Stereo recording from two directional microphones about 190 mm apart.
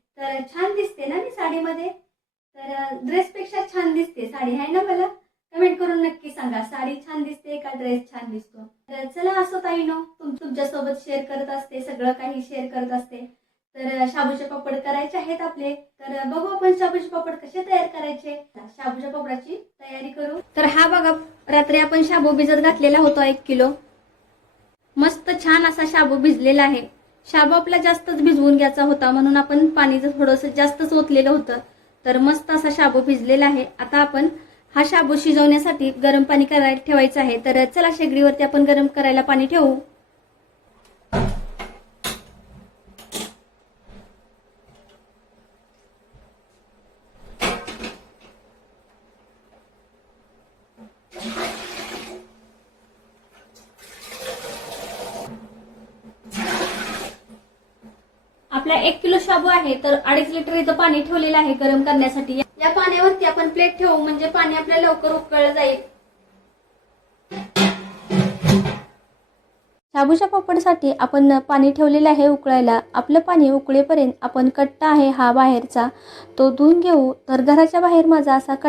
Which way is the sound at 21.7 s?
55° left (ahead or behind).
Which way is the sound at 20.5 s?
40° left (ahead or behind).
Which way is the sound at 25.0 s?
55° left (ahead or behind).